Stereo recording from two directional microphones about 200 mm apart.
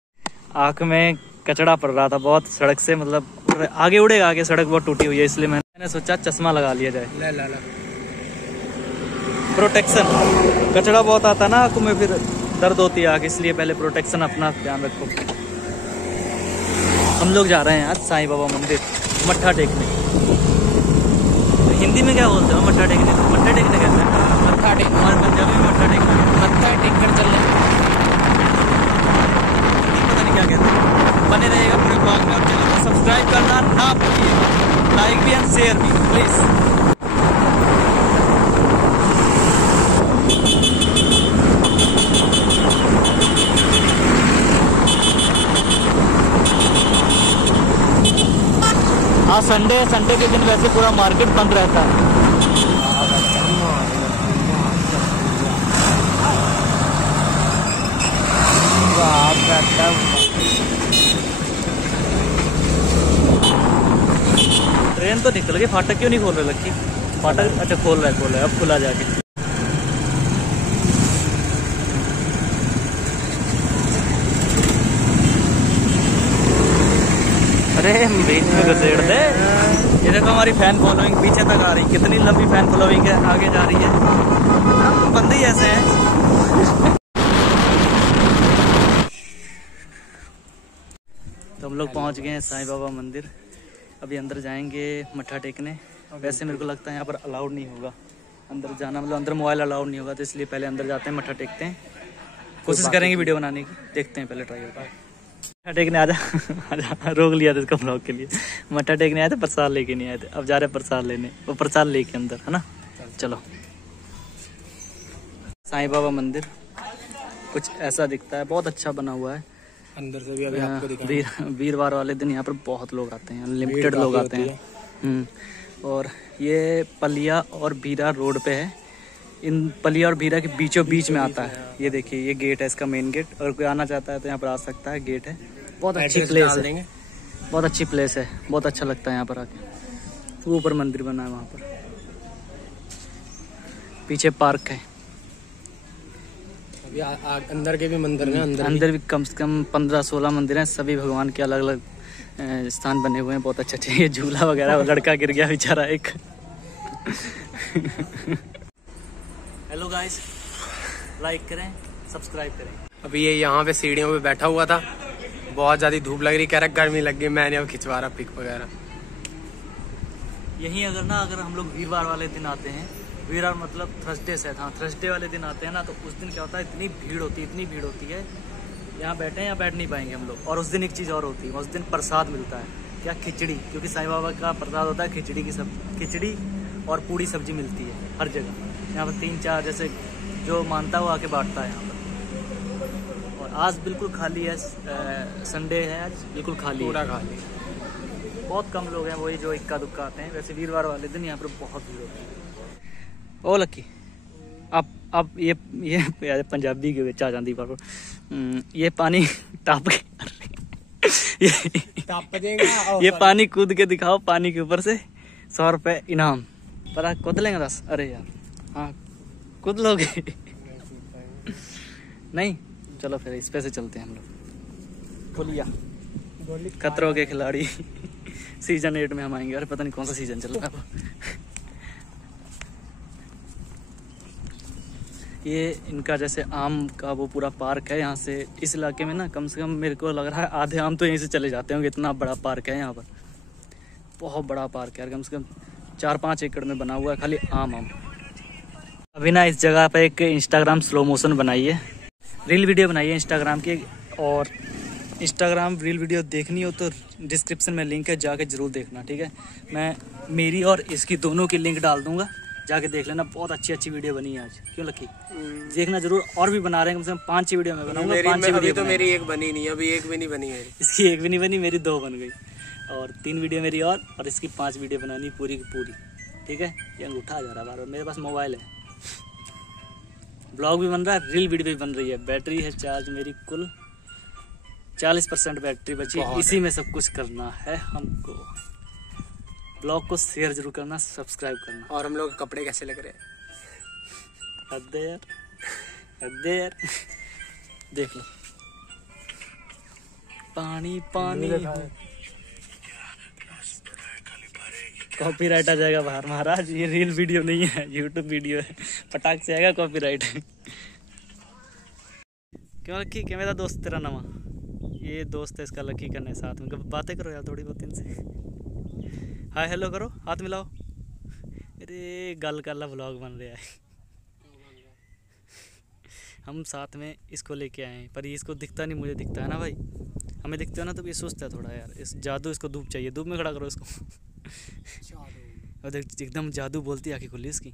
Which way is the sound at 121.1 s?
Centre (ahead or behind).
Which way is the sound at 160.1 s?
Centre (ahead or behind).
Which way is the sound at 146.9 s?
45° left (ahead or behind).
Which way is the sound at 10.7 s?
5° left (ahead or behind).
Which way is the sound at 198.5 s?
10° right (ahead or behind).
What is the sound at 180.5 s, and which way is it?
A man's voice, 15° right (ahead or behind).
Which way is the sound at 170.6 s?
25° right (ahead or behind).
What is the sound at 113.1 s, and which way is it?
Speech, centre (ahead or behind).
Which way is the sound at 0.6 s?
10° right (ahead or behind).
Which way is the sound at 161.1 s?
15° right (ahead or behind).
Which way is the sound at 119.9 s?
35° right (ahead or behind).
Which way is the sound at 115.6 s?
Centre (ahead or behind).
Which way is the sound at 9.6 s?
Centre (ahead or behind).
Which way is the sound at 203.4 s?
Centre (ahead or behind).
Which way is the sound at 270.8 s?
15° right (ahead or behind).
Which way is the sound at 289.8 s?
10° right (ahead or behind).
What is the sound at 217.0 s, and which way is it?
A man's voice, 5° right (ahead or behind).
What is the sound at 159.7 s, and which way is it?
Speech, 20° right (ahead or behind).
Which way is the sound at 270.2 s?
10° left (ahead or behind).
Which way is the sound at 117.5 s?
5° right (ahead or behind).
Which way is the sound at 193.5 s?
20° right (ahead or behind).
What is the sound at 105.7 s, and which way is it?
Speech, 5° right (ahead or behind).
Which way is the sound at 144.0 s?
Centre (ahead or behind).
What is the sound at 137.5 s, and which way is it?
Speech, 5° right (ahead or behind).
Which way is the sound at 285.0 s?
10° right (ahead or behind).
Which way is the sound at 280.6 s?
10° right (ahead or behind).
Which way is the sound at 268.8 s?
10° left (ahead or behind).